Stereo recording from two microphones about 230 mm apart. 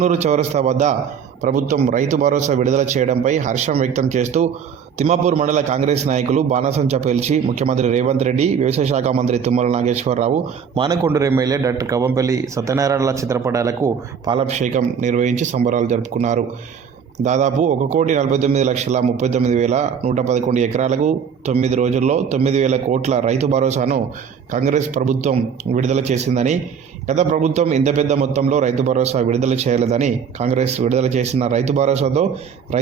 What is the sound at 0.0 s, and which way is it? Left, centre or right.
A man's voice, right.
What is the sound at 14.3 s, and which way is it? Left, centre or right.
A man's voice, right.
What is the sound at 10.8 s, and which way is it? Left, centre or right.
A man's voice, centre.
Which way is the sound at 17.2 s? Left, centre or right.
Right.